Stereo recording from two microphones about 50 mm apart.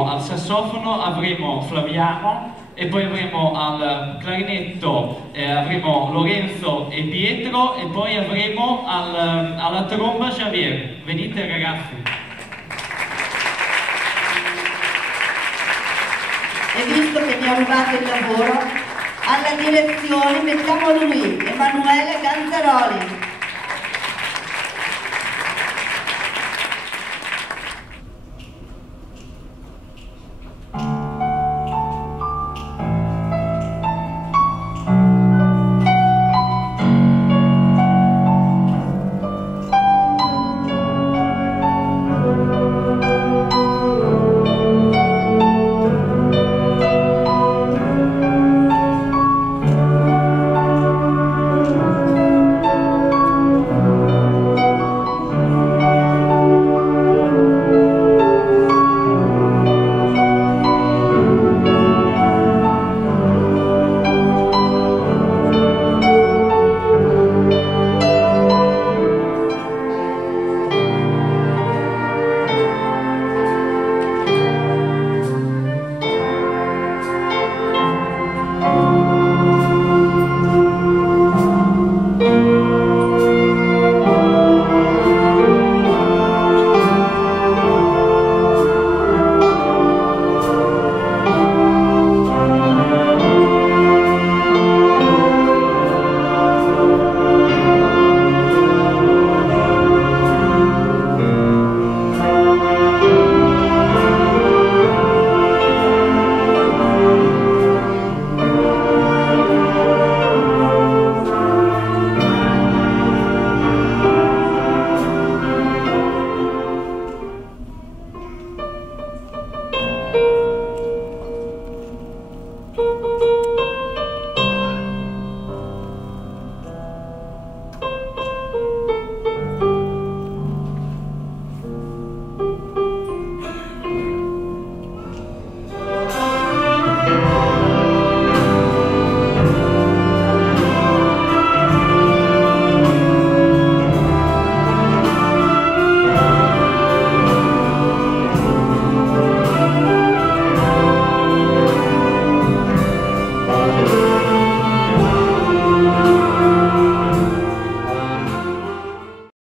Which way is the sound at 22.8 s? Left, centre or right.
Centre.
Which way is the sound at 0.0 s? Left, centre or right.
Centre.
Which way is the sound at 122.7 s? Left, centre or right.
Centre.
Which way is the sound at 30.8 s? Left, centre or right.
Centre.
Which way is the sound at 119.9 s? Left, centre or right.
Centre.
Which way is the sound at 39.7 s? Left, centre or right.
Centre.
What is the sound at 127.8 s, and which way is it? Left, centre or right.
Music, centre.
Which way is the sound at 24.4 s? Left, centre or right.
Centre.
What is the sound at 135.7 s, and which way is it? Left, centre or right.
Music, centre.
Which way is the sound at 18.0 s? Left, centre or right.
Centre.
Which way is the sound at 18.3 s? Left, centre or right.
Centre.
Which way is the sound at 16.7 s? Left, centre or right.
Centre.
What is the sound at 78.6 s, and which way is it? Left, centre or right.
Music, centre.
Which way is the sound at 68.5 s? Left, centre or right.
Centre.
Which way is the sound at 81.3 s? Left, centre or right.
Centre.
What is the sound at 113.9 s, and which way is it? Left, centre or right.
Music, centre.